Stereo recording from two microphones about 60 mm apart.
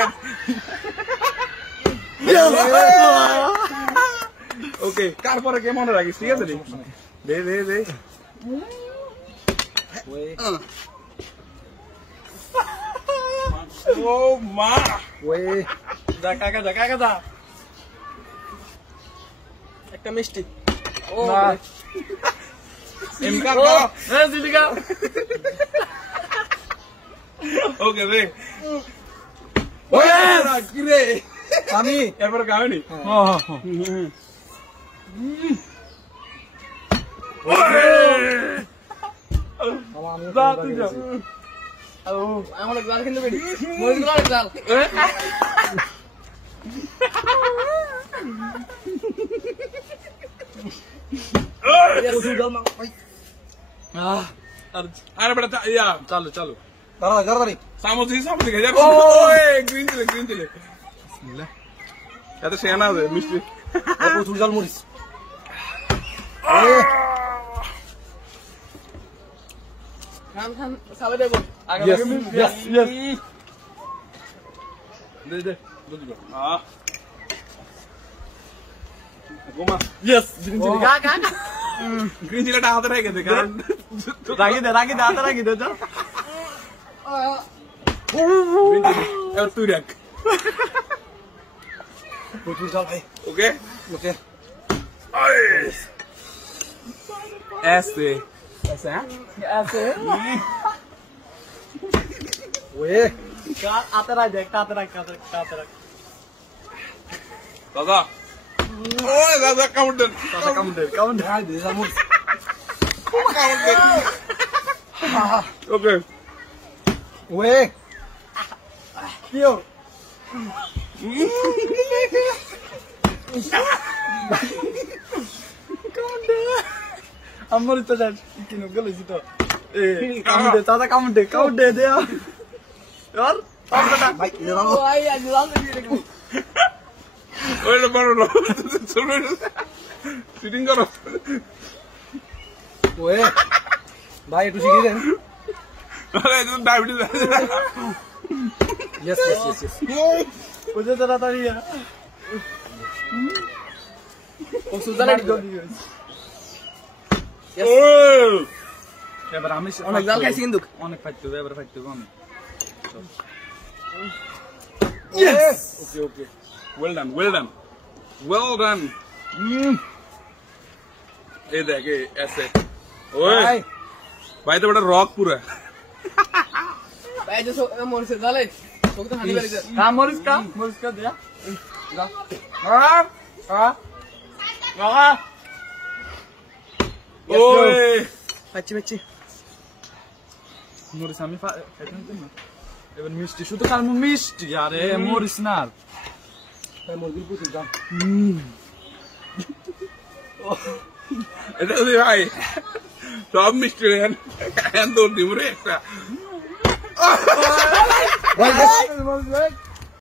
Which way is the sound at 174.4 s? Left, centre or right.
Right.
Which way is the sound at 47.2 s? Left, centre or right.
Right.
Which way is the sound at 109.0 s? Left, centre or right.
Right.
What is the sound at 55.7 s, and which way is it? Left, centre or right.
A man's voice, right.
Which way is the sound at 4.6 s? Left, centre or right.
Centre.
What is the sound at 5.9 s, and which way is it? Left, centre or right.
Speech, right.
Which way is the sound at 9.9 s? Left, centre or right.
Right.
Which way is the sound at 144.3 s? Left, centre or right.
Centre.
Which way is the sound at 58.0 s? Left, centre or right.
Right.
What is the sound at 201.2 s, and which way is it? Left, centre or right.
Speech, right.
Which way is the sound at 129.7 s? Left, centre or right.
Centre.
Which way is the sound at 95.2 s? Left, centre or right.
Centre.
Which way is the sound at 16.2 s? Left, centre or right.
Right.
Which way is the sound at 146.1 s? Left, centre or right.
Right.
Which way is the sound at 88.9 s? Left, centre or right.
Centre.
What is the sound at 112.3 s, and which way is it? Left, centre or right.
Chicken, centre.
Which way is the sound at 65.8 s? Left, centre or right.
Left.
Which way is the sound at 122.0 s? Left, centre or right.
Right.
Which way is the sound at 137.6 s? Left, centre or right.
Right.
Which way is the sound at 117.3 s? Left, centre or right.
Centre.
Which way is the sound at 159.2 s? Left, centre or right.
Centre.